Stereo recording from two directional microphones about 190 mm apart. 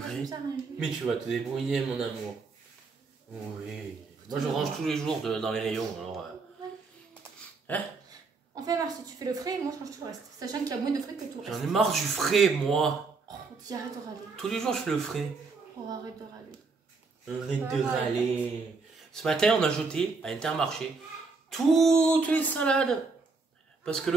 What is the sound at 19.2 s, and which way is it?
Speech, 5° left (ahead or behind).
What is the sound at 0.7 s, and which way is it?
Speech, centre (ahead or behind).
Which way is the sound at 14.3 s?
Centre (ahead or behind).